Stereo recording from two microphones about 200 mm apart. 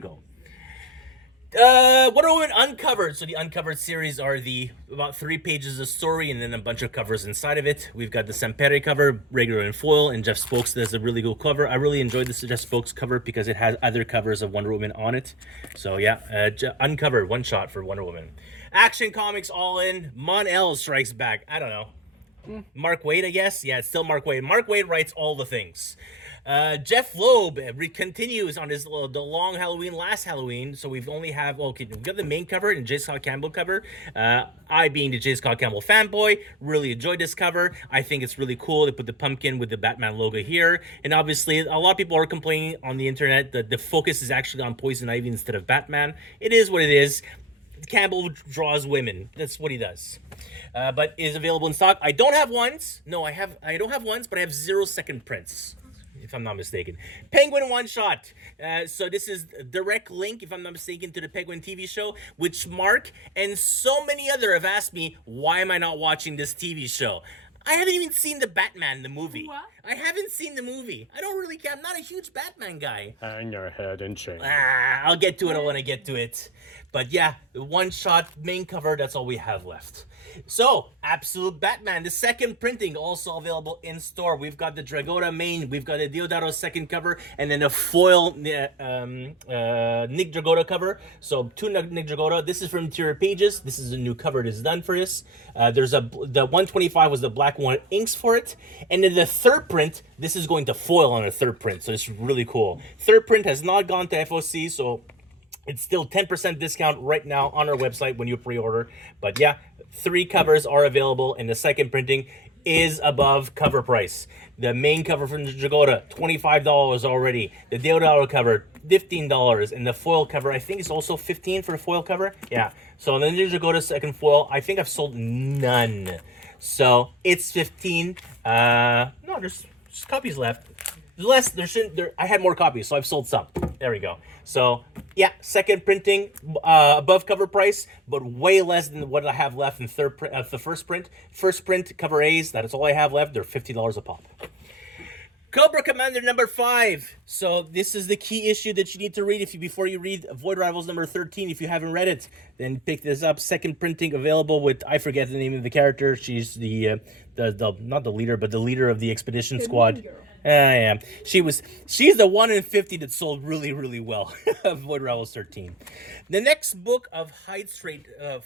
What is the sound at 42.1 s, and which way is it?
Speech, 60° right (ahead or behind).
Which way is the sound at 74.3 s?
50° right (ahead or behind).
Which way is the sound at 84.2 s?
50° right (ahead or behind).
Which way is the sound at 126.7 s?
55° right (ahead or behind).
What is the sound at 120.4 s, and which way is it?
Speech, 40° right (ahead or behind).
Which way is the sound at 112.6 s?
55° right (ahead or behind).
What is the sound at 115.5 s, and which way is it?
Speech, 60° right (ahead or behind).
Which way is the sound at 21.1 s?
60° right (ahead or behind).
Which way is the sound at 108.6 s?
30° right (ahead or behind).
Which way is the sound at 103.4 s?
65° right (ahead or behind).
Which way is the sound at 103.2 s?
40° right (ahead or behind).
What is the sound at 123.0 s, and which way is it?
Speech, 45° right (ahead or behind).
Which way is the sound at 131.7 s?
50° right (ahead or behind).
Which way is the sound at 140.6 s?
30° right (ahead or behind).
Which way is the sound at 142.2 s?
55° right (ahead or behind).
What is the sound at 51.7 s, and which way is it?
Speech, 55° right (ahead or behind).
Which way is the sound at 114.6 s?
60° right (ahead or behind).